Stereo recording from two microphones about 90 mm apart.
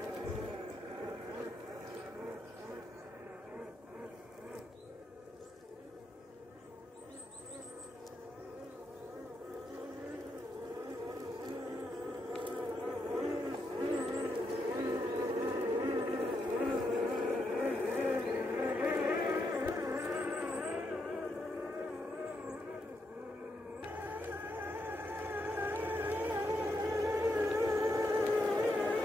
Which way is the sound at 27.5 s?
35° right (ahead or behind).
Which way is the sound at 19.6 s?
35° right (ahead or behind).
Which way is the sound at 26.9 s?
35° right (ahead or behind).